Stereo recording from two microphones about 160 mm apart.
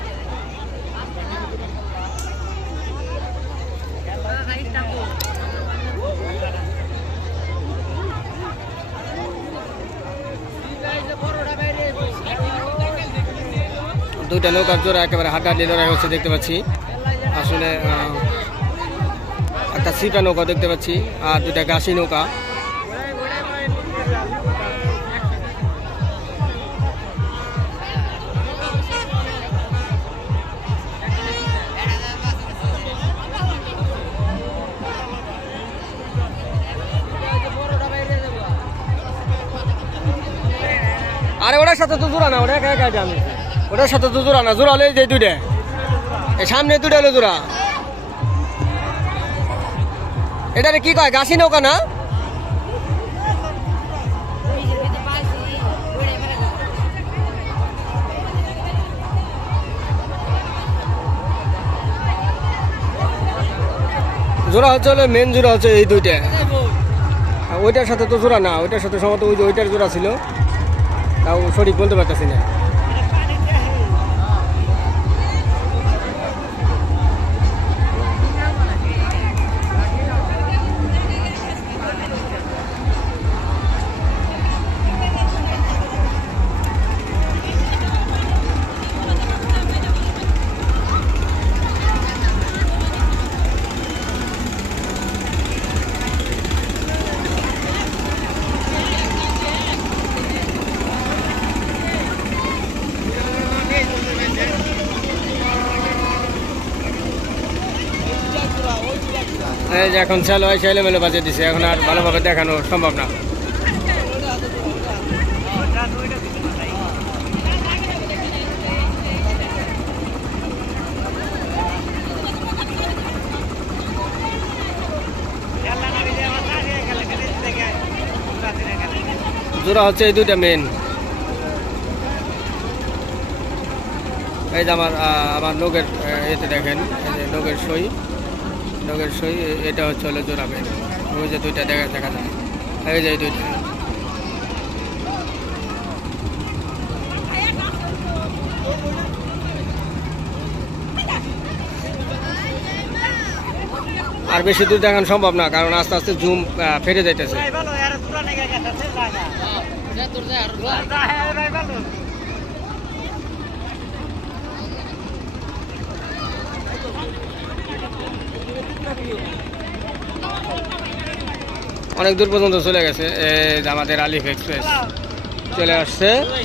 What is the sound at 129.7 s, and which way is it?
Speech, 5° right (ahead or behind).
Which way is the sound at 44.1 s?
10° right (ahead or behind).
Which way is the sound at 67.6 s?
Centre (ahead or behind).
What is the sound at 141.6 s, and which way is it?
Speech, centre (ahead or behind).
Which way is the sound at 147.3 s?
25° left (ahead or behind).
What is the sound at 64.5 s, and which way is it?
A man's voice, centre (ahead or behind).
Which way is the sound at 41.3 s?
5° right (ahead or behind).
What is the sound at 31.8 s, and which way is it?
Music, 35° right (ahead or behind).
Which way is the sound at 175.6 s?
15° right (ahead or behind).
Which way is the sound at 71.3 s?
5° left (ahead or behind).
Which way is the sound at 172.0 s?
5° right (ahead or behind).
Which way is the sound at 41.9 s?
25° right (ahead or behind).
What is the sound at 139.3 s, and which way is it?
Speech, 5° right (ahead or behind).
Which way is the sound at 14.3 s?
5° left (ahead or behind).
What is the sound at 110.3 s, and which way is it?
Speech, centre (ahead or behind).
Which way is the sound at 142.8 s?
5° right (ahead or behind).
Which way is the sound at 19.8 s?
5° left (ahead or behind).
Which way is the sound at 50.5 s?
5° left (ahead or behind).